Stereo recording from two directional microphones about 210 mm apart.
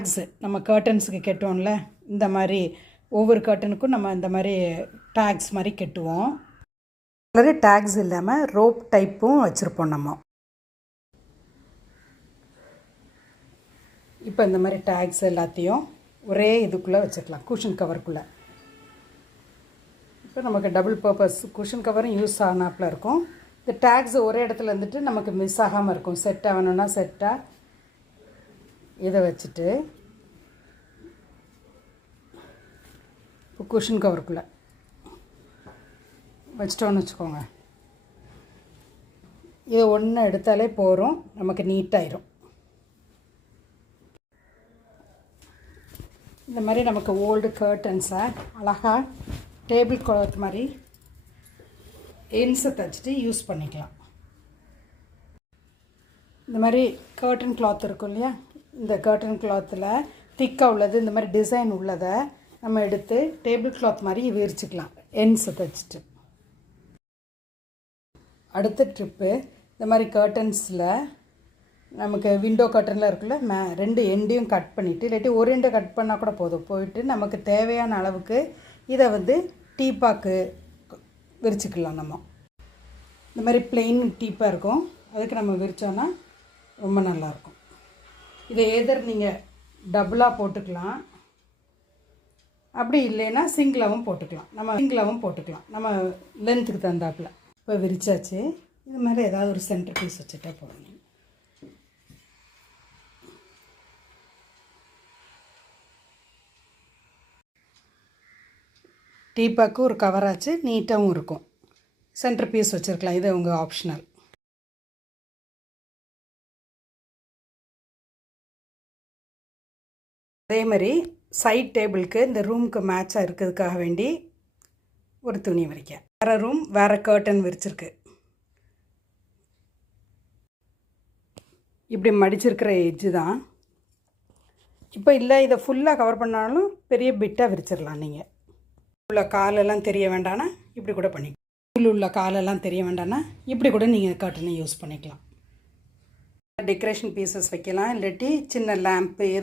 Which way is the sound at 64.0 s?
25° left (ahead or behind).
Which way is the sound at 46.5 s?
25° left (ahead or behind).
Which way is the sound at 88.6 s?
20° left (ahead or behind).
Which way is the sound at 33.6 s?
20° left (ahead or behind).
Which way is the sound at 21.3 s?
20° left (ahead or behind).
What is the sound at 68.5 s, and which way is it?
A woman's voice, 20° left (ahead or behind).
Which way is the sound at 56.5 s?
25° left (ahead or behind).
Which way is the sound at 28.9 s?
20° left (ahead or behind).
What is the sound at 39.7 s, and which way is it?
A woman's voice, 20° left (ahead or behind).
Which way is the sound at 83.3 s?
20° left (ahead or behind).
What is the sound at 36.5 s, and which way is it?
A woman's voice, 15° left (ahead or behind).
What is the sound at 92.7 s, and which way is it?
Speech, 15° left (ahead or behind).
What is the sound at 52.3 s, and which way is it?
Speech, 40° left (ahead or behind).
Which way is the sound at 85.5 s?
25° left (ahead or behind).